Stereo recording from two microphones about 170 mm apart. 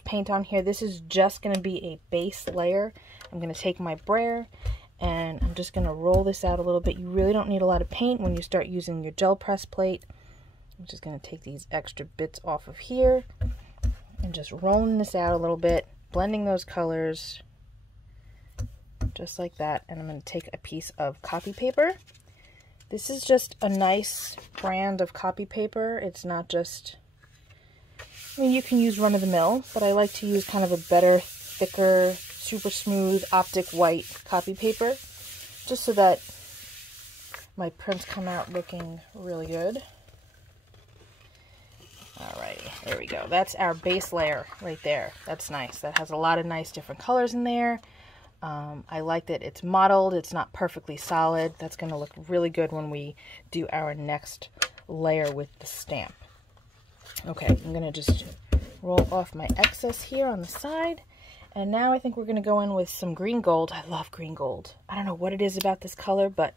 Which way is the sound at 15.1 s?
20° right (ahead or behind).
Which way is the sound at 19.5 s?
15° left (ahead or behind).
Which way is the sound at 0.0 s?
20° right (ahead or behind).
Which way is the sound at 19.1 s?
10° right (ahead or behind).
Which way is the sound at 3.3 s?
5° right (ahead or behind).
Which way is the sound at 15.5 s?
Centre (ahead or behind).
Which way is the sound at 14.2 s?
55° right (ahead or behind).